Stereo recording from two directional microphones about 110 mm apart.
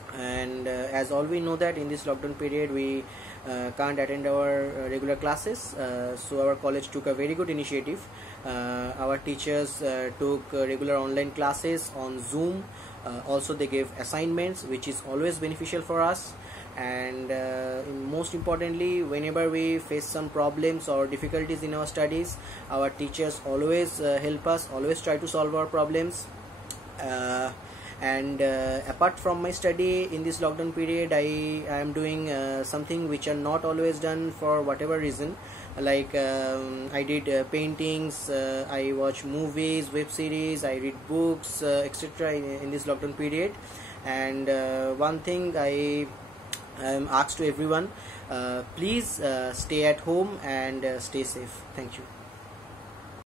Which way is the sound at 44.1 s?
20° right (ahead or behind).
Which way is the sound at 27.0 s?
25° right (ahead or behind).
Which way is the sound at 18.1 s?
15° right (ahead or behind).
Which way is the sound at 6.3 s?
5° right (ahead or behind).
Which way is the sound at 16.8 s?
15° right (ahead or behind).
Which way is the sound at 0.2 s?
25° right (ahead or behind).